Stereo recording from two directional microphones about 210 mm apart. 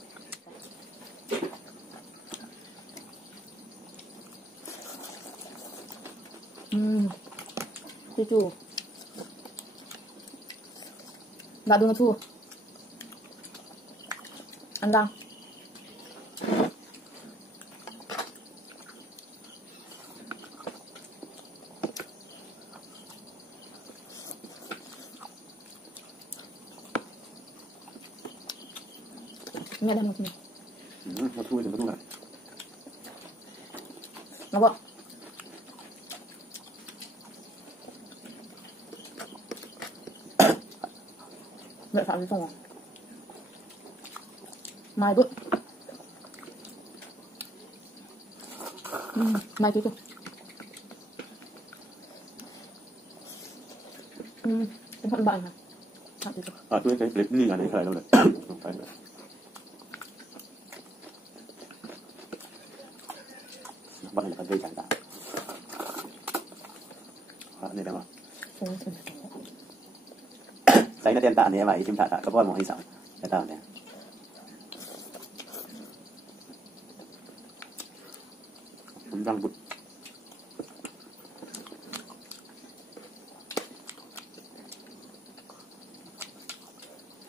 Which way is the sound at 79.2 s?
5° right (ahead or behind).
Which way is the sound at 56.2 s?
Centre (ahead or behind).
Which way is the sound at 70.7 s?
5° right (ahead or behind).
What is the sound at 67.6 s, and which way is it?
Speech, 5° right (ahead or behind).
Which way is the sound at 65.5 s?
10° right (ahead or behind).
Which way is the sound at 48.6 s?
10° right (ahead or behind).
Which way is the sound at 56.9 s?
Centre (ahead or behind).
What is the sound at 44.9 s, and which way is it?
Speech, 15° left (ahead or behind).